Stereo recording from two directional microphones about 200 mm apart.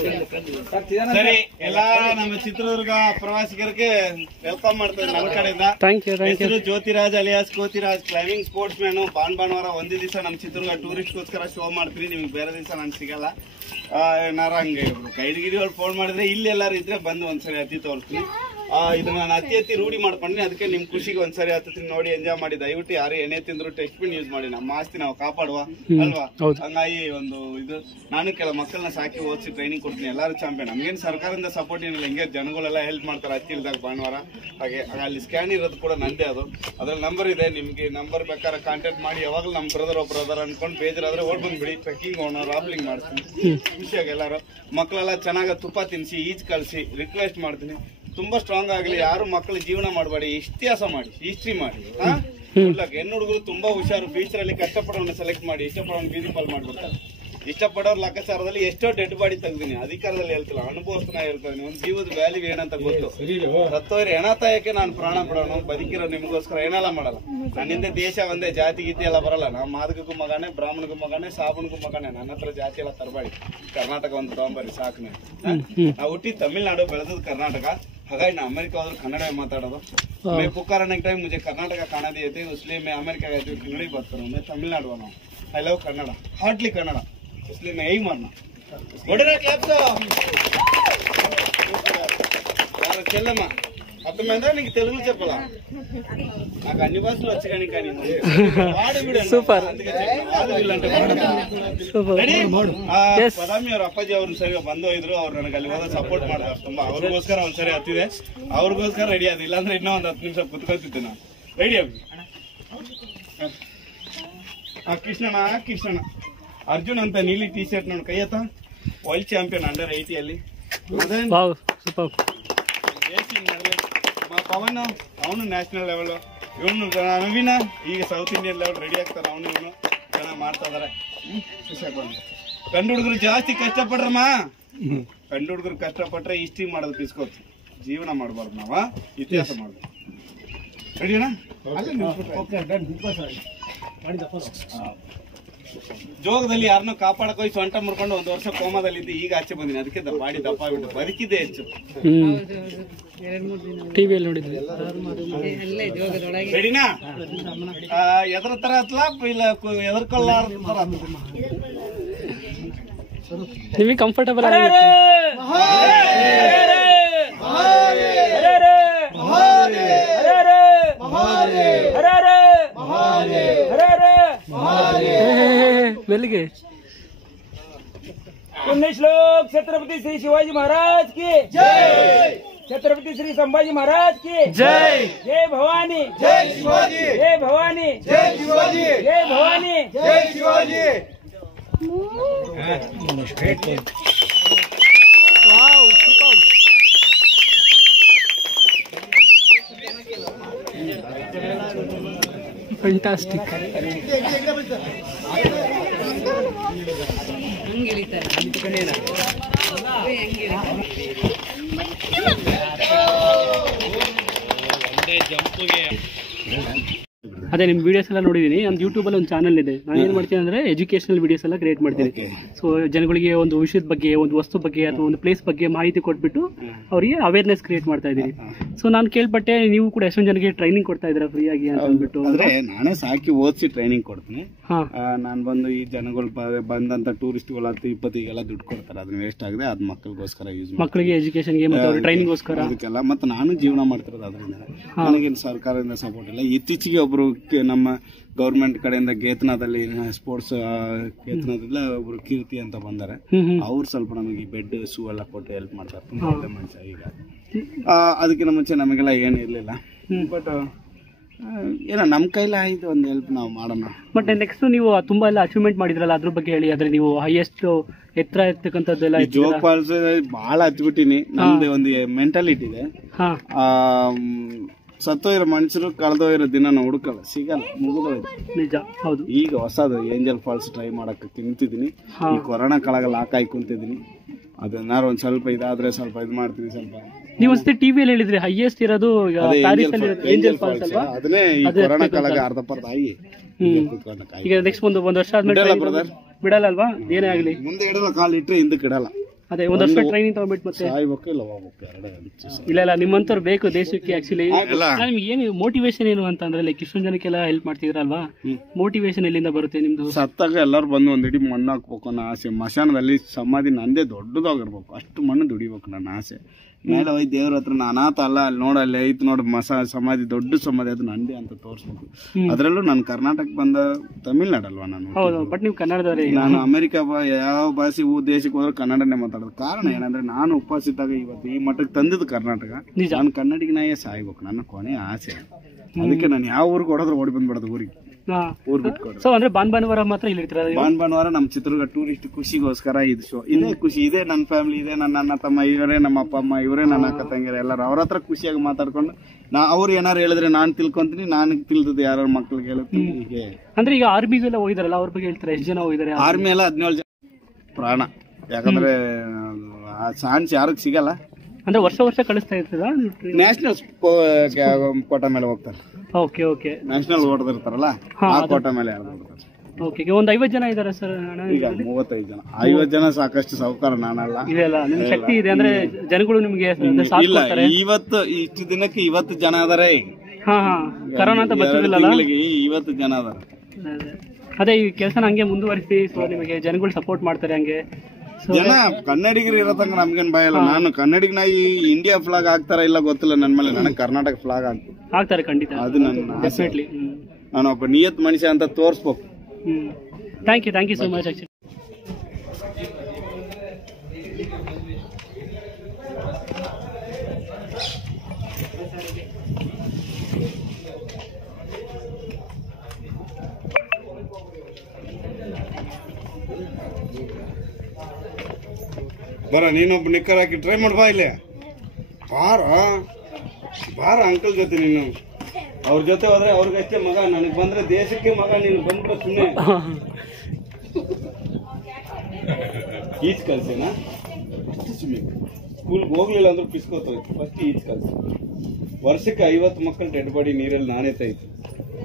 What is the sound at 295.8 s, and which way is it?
Speech, 25° right (ahead or behind).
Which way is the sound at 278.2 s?
Centre (ahead or behind).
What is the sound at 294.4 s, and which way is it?
Speech, centre (ahead or behind).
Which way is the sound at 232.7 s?
35° right (ahead or behind).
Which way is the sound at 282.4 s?
30° right (ahead or behind).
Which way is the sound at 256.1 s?
5° left (ahead or behind).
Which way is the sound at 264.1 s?
Centre (ahead or behind).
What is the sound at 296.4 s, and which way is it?
Speech, 5° right (ahead or behind).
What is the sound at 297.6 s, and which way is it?
A man's voice, 35° right (ahead or behind).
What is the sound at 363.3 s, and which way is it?
A man's voice, 30° right (ahead or behind).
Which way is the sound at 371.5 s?
30° right (ahead or behind).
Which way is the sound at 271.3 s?
Centre (ahead or behind).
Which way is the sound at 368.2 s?
Centre (ahead or behind).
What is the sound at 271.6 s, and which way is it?
Speech, 30° right (ahead or behind).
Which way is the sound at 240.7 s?
5° right (ahead or behind).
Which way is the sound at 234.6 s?
5° right (ahead or behind).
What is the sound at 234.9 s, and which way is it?
A man's voice, 30° right (ahead or behind).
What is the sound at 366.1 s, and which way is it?
A man's voice, centre (ahead or behind).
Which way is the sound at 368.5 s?
25° right (ahead or behind).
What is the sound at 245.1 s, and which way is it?
A man's voice, 35° right (ahead or behind).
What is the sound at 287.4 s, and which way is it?
Speech, centre (ahead or behind).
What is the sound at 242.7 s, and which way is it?
Speech, 35° right (ahead or behind).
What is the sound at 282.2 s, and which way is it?
Speech, centre (ahead or behind).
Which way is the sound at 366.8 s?
25° right (ahead or behind).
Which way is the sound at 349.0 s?
35° right (ahead or behind).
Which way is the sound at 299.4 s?
5° right (ahead or behind).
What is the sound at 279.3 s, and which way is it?
Speech, 25° right (ahead or behind).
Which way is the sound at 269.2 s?
35° right (ahead or behind).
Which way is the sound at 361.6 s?
Centre (ahead or behind).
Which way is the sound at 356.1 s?
30° right (ahead or behind).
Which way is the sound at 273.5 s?
30° right (ahead or behind).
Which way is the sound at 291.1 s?
25° right (ahead or behind).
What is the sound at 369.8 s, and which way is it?
A man's voice, centre (ahead or behind).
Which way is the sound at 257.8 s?
35° right (ahead or behind).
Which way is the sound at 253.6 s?
35° right (ahead or behind).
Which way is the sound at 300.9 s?
25° right (ahead or behind).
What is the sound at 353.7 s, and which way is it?
A man's voice, centre (ahead or behind).